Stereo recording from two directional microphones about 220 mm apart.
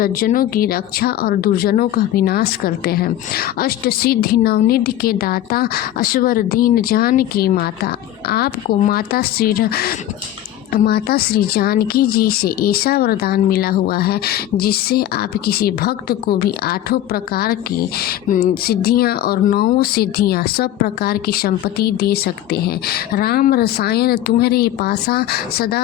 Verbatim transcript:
सज्जनों की रक्षा और दुर्जनों का विनाश करते हैं। अष्ट सिद्धि नवनिधि के दाता अश्वर दीन जान की माता। आपको माता श्री माता श्री जानकी जी से ऐसा वरदान मिला हुआ है जिससे आप किसी भक्त को भी आठों प्रकार की सिद्धियां और नौ सिद्धियां सब प्रकार की संपत्ति दे सकते हैं। राम रसायन तुम्हारे पासा सदा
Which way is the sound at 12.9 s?
45° left (ahead or behind).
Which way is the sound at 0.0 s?
40° left (ahead or behind).